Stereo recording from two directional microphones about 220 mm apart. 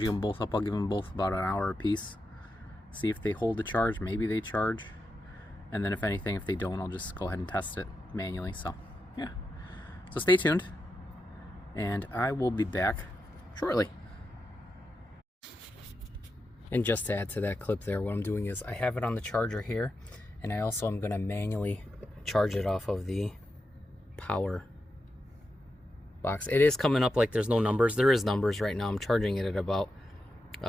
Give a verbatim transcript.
them both up. I'll give them both about an hour apiece. See if they hold the charge. Maybe they charge. And then if anything, if they don't, I'll just go ahead and test it manually. So, yeah. So stay tuned. And I will be back shortly. And just to add to that clip there, what I'm doing is I have it on the charger here. And I also am going to manually charge it off of the power box. It is coming up like there's no numbers. There is numbers right now. I'm charging it at about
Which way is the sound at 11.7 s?
15° left (ahead or behind).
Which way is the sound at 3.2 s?
10° left (ahead or behind).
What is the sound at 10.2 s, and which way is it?
Speech, 10° left (ahead or behind).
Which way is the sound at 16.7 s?
10° left (ahead or behind).